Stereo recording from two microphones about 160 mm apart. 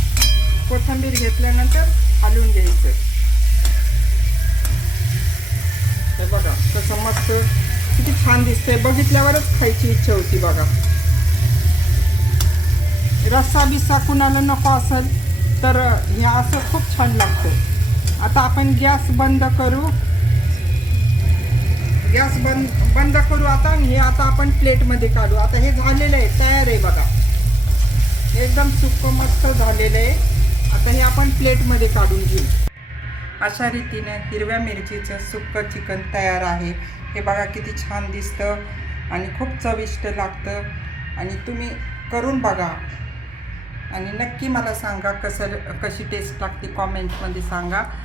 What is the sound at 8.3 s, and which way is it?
Speech, 45° left (ahead or behind).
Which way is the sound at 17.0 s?
40° left (ahead or behind).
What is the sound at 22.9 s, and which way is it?
Speech, 45° left (ahead or behind).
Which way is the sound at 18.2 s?
35° left (ahead or behind).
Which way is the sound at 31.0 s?
35° left (ahead or behind).